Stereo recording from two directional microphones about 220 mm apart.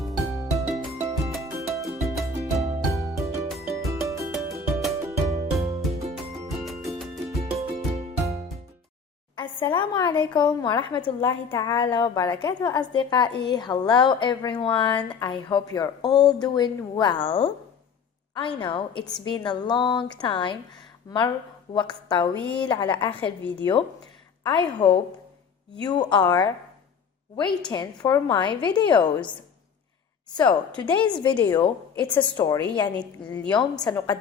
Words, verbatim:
Assalamu alaikum wa rahmatullahi ta'ala wa barakatuh asdiqai. Hello everyone, I hope you're all doing well. I know it's been a long time, مر وقت طويل على آخر فيديو. I hope you are waiting for my videos. So today's video it's a story. يعني اليوم سنقدم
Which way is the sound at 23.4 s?
10° left (ahead or behind).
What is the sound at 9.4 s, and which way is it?
A woman's voice, 20° left (ahead or behind).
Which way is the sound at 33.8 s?
15° left (ahead or behind).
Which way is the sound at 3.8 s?
15° right (ahead or behind).